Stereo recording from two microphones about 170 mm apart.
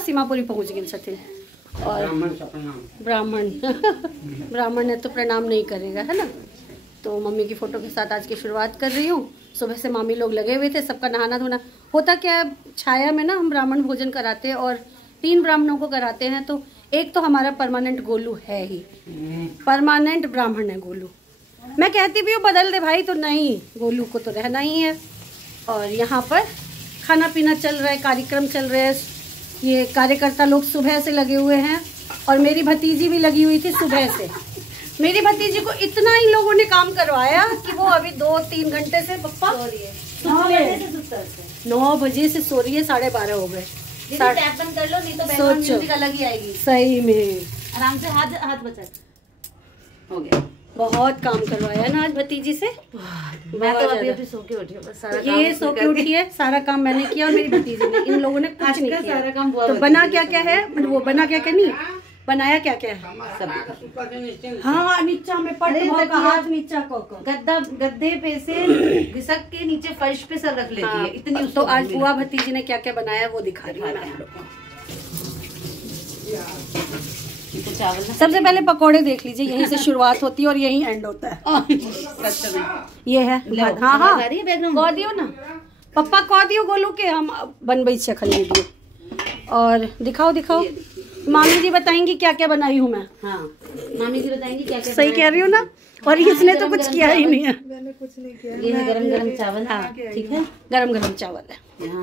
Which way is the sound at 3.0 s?
35° left (ahead or behind).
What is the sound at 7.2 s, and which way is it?
Speech, 20° left (ahead or behind).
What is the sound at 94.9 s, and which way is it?
A woman's voice, 15° left (ahead or behind).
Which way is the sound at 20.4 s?
10° left (ahead or behind).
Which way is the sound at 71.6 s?
15° left (ahead or behind).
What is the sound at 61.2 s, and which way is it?
A woman's voice, 10° left (ahead or behind).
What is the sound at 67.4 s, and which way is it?
Speech, 20° right (ahead or behind).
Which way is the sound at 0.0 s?
10° left (ahead or behind).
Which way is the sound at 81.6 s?
45° left (ahead or behind).